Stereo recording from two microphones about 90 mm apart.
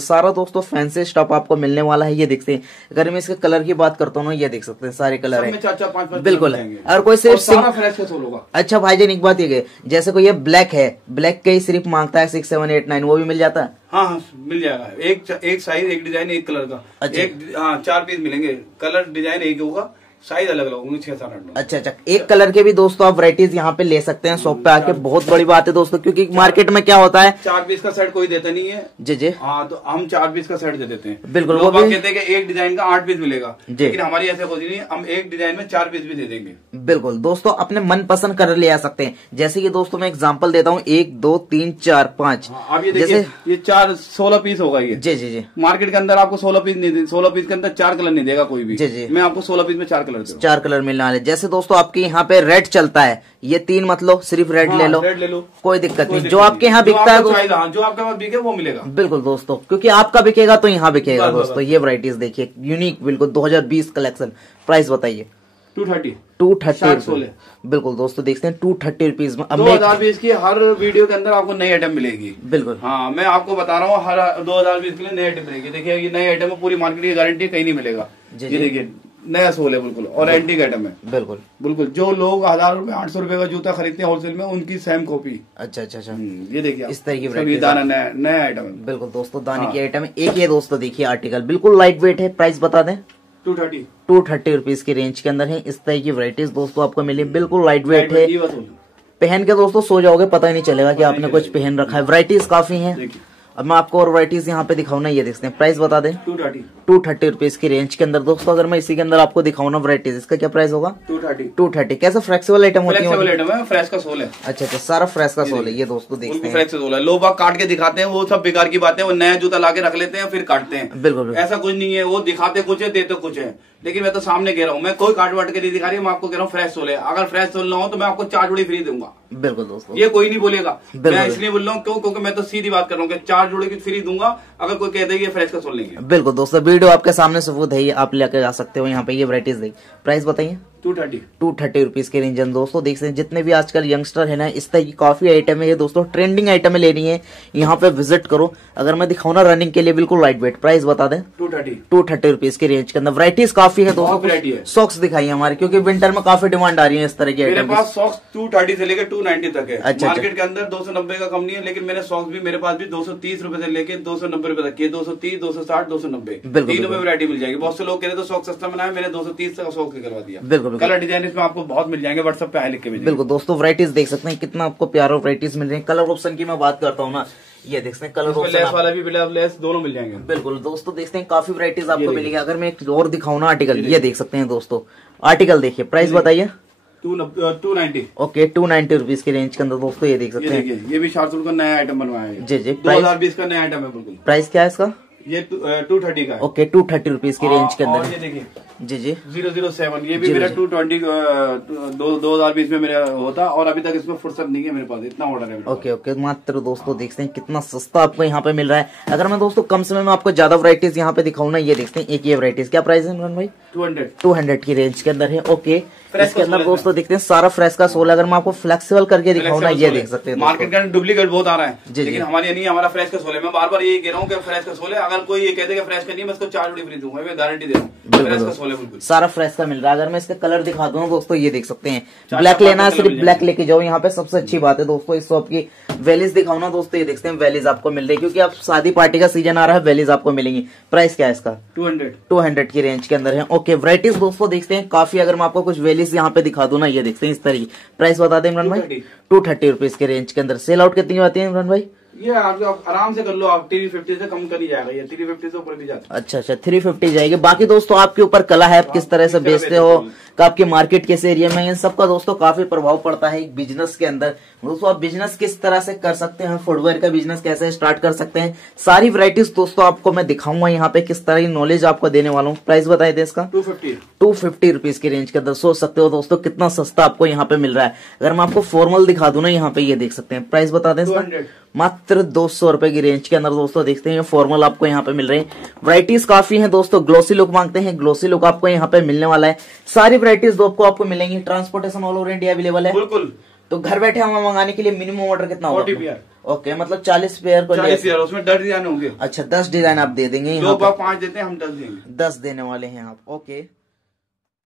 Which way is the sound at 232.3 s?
5° left (ahead or behind).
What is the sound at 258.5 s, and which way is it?
Speech, 15° right (ahead or behind).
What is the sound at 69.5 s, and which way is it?
Speech, 45° left (ahead or behind).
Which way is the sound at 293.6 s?
15° right (ahead or behind).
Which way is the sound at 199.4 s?
20° left (ahead or behind).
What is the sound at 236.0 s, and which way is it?
Speech, 5° left (ahead or behind).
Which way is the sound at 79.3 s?
40° left (ahead or behind).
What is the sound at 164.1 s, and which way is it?
A man's voice, 10° left (ahead or behind).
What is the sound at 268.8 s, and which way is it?
Speech, 15° right (ahead or behind).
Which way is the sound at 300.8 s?
5° left (ahead or behind).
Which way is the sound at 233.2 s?
20° left (ahead or behind).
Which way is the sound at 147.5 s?
25° right (ahead or behind).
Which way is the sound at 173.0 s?
10° right (ahead or behind).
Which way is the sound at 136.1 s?
30° right (ahead or behind).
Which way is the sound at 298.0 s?
5° left (ahead or behind).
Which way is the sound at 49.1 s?
60° left (ahead or behind).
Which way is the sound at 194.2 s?
5° left (ahead or behind).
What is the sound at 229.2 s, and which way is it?
Speech, 15° right (ahead or behind).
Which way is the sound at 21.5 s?
25° right (ahead or behind).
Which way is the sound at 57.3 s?
20° left (ahead or behind).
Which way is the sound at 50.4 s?
Centre (ahead or behind).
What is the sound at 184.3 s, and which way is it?
A man's voice, centre (ahead or behind).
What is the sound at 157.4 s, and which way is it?
Speech, 15° left (ahead or behind).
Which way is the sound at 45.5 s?
50° left (ahead or behind).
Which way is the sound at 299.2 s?
30° right (ahead or behind).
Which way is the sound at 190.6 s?
30° left (ahead or behind).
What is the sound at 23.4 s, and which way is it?
Speech, 10° left (ahead or behind).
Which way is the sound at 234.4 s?
20° left (ahead or behind).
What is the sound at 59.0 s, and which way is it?
Speech, 20° right (ahead or behind).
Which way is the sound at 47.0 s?
55° left (ahead or behind).